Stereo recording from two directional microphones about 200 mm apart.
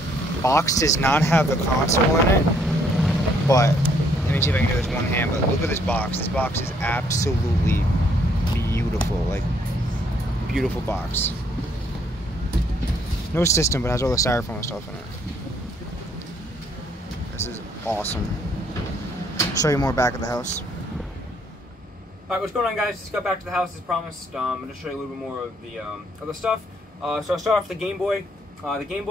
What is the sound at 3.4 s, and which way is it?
Speech, 15° left (ahead or behind).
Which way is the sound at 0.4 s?
15° left (ahead or behind).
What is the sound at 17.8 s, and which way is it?
Speech, 10° left (ahead or behind).